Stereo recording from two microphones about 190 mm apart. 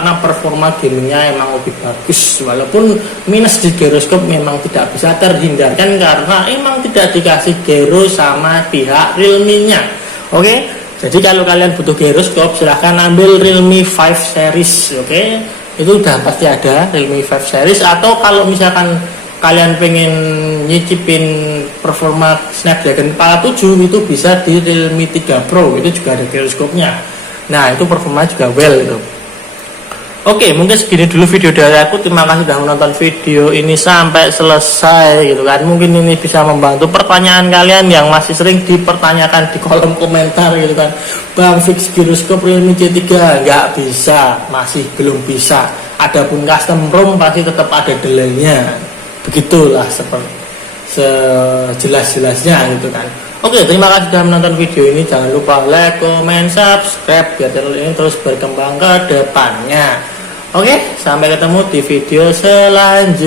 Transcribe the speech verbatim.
Karena performa gamingnya emang lebih bagus, walaupun minus di gyroscope memang tidak bisa terhindarkan karena emang tidak dikasih gyro sama pihak Realme-nya. Oke, jadi kalau kalian butuh gyroscope silahkan ambil Realme lima series. Oke, itu udah pasti ada Realme lima series. Atau kalau misalkan kalian pengen nyicipin performa Snapdragon empat tujuh, itu bisa di Realme tiga Pro, itu juga ada gyroscope-nya. Nah, itu performa juga well itu. Oke, mungkin segini dulu video dari aku. Terima kasih sudah menonton video ini sampai selesai gitu kan. Mungkin ini bisa membantu pertanyaan kalian yang masih sering dipertanyakan di kolom komentar gitu kan. Bang, fix gyroscope Realme C tiga nggak bisa, masih belum bisa. Adapun custom ROM pasti tetap ada delay-nya. Begitulah seperti sejelas-jelasnya gitu kan. Oke, terima kasih sudah menonton video ini. Jangan lupa like, comment, subscribe biar channel ini terus berkembang ke depannya. Oke, sampai ketemu di video selanjutnya.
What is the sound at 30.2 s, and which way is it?
A man's voice, 5° left (ahead or behind).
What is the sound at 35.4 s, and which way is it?
A man's voice, 5° left (ahead or behind).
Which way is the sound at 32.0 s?
15° left (ahead or behind).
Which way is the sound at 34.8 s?
20° right (ahead or behind).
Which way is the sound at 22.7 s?
30° left (ahead or behind).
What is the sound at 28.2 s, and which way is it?
A man's voice, 5° left (ahead or behind).